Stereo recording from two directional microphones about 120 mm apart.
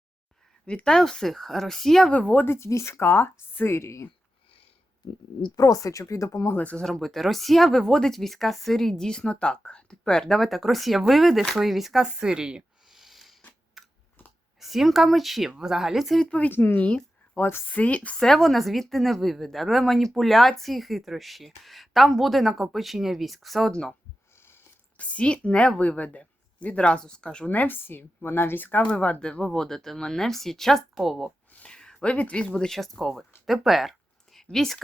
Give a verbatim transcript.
Вітаю всіх! Росія виводить війська з Сирії. Просить, щоб їй допомогли це зробити. Росія виводить війська з Сирії дійсно так. Тепер, давай так, Росія виведе свої війська з Сирії. Сімка мечів. Взагалі це відповідь ні. От всі, все вона звідти не виведе. Але маніпуляції, хитрощі. Там буде накопичення військ. Все одно. Всі не виведе. Відразу скажу, не всі. Вона війська виводитиме, не всі. Частково. Вивід військ буде частковий. Тепер. Війська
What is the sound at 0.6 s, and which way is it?
Speech, 5° left (ahead or behind).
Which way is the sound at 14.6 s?
Centre (ahead or behind).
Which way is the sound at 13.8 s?
5° right (ahead or behind).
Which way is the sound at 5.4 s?
30° left (ahead or behind).